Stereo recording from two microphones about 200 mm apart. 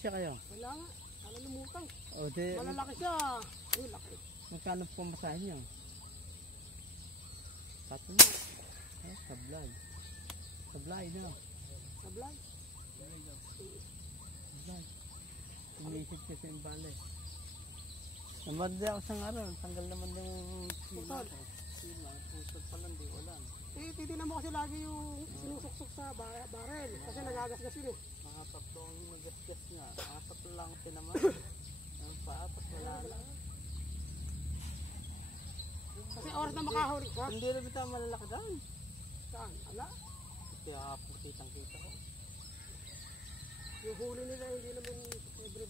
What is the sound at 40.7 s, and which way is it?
Speech, 25° left (ahead or behind).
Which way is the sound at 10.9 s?
50° right (ahead or behind).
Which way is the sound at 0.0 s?
50° right (ahead or behind).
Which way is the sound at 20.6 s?
10° left (ahead or behind).